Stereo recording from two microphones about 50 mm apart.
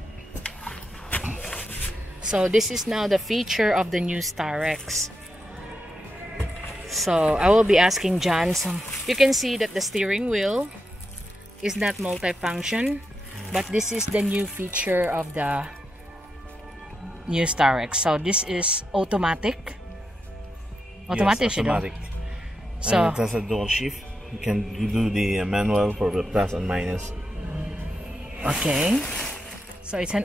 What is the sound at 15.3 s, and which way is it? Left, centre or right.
Speech, right.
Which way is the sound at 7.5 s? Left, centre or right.
Centre.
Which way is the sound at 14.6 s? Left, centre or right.
Right.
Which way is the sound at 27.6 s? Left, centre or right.
Centre.